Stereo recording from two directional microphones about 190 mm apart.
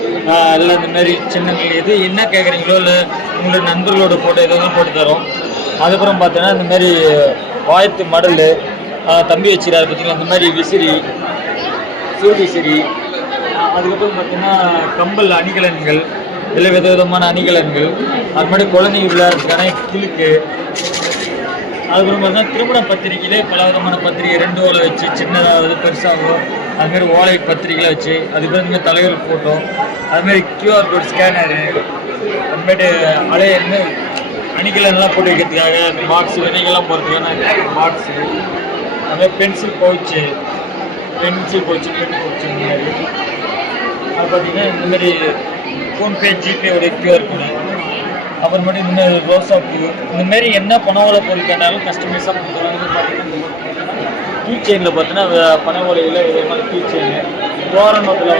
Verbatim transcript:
அதில் இந்த மாதிரி சின்னங்கள் எது என்ன கேட்குறீங்களோ இல்லை உங்களோட நண்பர்களோட ஃபோட்டோ எதுவும் போட்டு தரோம். அதுக்கப்புறம் பார்த்தோன்னா இந்த மாதிரி வாழ்த்து மடல் தம்பி வச்சுக்கிறாரு பார்த்தீங்களா, இந்த மாதிரி விசிறி சூர் விசிறி. அதுக்கப்புறம் பார்த்தீங்கன்னா கம்பல் அணிகலன்கள், இதில் வித விதமான அணிகலன்கள். அது மாதிரி குழந்தைங்க விளையாடுறதுக்கான கிழுக்கு. அதுக்கப்புறம் பார்த்தீங்கன்னா திருமண பத்திரிகையிலே பல விதமான பத்திரிகை ரெண்டு ஓலை வச்சு சின்னதாக பெருசாகும் அதுமாரி ஓலை பத்திரிகைலாம் வச்சு அதுக்கப்புறம் இந்தமாதிரி தலைவர் ஃபோட்டோ அதுமாரி கியூஆர் கோட் ஸ்கேனரு அதுமாரி அலைய அணிகலன்லாம் போட்டு வைக்கிறதுக்காக அந்த பாக்ஸு வினைகள்லாம் போகிறதுக்கான பாக்ஸு அதுமாதிரி pencil pouch pencil pouch pen pouch இந்த மாதிரி. அது பார்த்திங்கன்னா இந்தமாரி ஃபோன்பே ஜிபேயோட கியூஆர் கோடு. அப்புறமேட்டு இந்த ரோசா பூ இந்தமாரி என்ன பண ஓலை பொருள் கேட்டாலும் கஸ்டமைஸாக கொடுத்துருவாங்க. பார்த்தீங்கன்னா கீ செயினில் பார்த்தீங்கன்னா பண ஓலையில் இதே மாதிரி கீ செயின் தோரணத்தில்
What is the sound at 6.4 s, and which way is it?
A man's voice, 20° left (ahead or behind).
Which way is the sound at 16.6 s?
40° left (ahead or behind).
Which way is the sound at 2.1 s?
55° left (ahead or behind).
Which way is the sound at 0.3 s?
35° left (ahead or behind).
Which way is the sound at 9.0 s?
30° right (ahead or behind).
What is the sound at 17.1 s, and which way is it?
A man's voice, 25° left (ahead or behind).